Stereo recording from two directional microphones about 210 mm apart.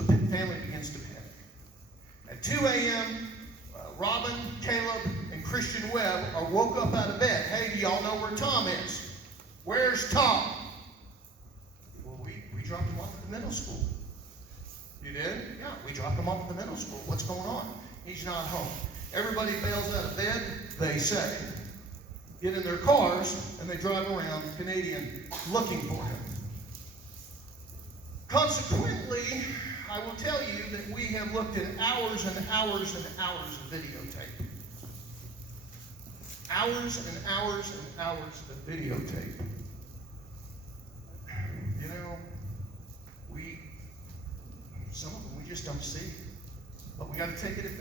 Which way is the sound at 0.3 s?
20° left (ahead or behind).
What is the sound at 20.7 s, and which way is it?
A man's voice, 20° left (ahead or behind).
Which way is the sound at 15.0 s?
20° left (ahead or behind).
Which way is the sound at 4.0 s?
20° left (ahead or behind).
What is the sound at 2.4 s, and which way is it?
A man's voice, 20° left (ahead or behind).